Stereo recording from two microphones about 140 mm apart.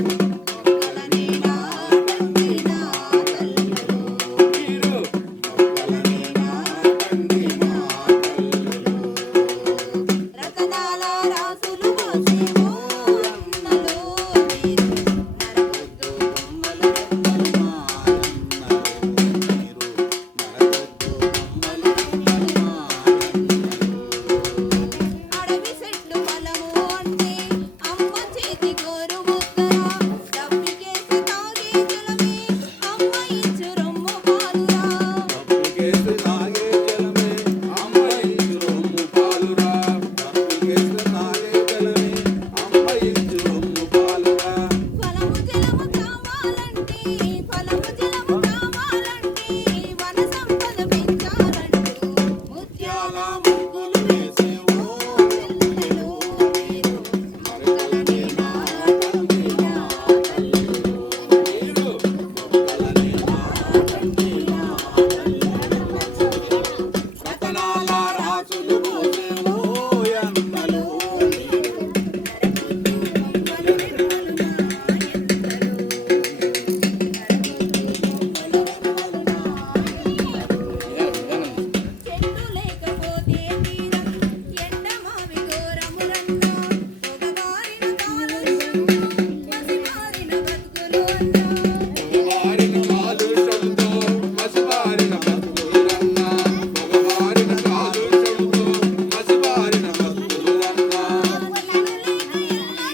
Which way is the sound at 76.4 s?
90° left.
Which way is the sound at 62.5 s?
30° left (ahead or behind).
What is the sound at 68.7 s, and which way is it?
Music, 35° left (ahead or behind).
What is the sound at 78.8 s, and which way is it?
Music, 25° left (ahead or behind).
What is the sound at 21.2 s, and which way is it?
Music, 10° left (ahead or behind).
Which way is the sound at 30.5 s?
15° left (ahead or behind).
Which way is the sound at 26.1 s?
15° left (ahead or behind).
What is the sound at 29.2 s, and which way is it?
Music, 15° left (ahead or behind).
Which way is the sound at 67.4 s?
Centre (ahead or behind).